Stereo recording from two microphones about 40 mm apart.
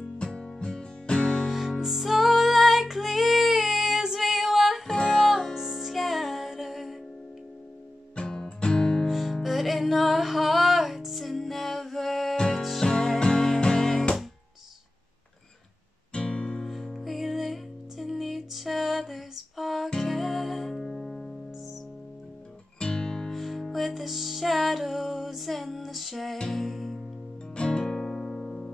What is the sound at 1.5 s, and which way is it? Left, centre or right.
Music, centre.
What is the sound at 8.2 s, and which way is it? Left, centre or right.
Music, left.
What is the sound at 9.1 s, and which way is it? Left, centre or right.
Music, centre.